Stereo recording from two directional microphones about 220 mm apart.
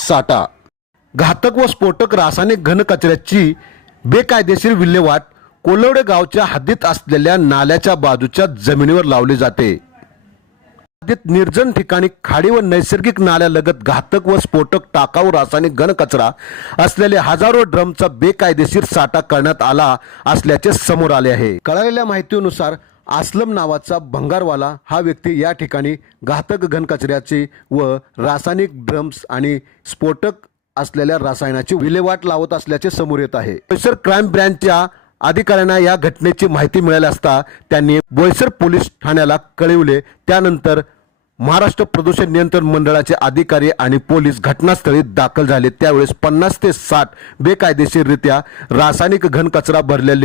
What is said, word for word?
साठा. घातक व स्फोटक रासायनिक घनकचऱ्याची बेकायदेशीर विल्हेवाट कोलवडे गावच्या हद्दीत असलेल्या नाल्याच्या बाजूच्या जमिनीवर लावली जाते. हद्दीत निर्जन ठिकाणी खाडी व नैसर्गिक नाल्यालगत घातक व स्फोटक टाकाऊ रासायनिक घनकचरा असलेले हजारो ड्रमचा बेकायदेशीर साठा करण्यात आला असल्याचे समोर आले आहे. कळालेल्या माहितीनुसार असलम नावाचा भंगारवाला हा व्यक्ती या ठिकाणी घातक घनकचऱ्याची व रासायनिक ड्रम्स आणि स्फोटक असलेल्या रसायनाची विल्हेवाट लावत असल्याचे समोर येत आहे. बोईसर क्राईम ब्रँचच्या अधिकाऱ्यांना या घटनेची माहिती मिळाली असता त्यांनी बोईसर पोलीस ठाण्याला कळवले. त्यानंतर महाराष्ट्र प्रदूषण नियंत्रण मंडळाचे अधिकारी आणि पोलीस घटनास्थळी दाखल झाले. त्यावेळेस पन्नास ते साठ बेकायदेशीररित्या रासायनिक घनकचरा भरलेले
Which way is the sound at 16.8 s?
45° left (ahead or behind).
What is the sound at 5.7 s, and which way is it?
Music, 40° left (ahead or behind).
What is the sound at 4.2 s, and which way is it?
Speech, 40° left (ahead or behind).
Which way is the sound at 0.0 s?
25° left (ahead or behind).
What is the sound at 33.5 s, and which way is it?
A man's voice, 45° left (ahead or behind).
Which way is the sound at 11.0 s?
45° left (ahead or behind).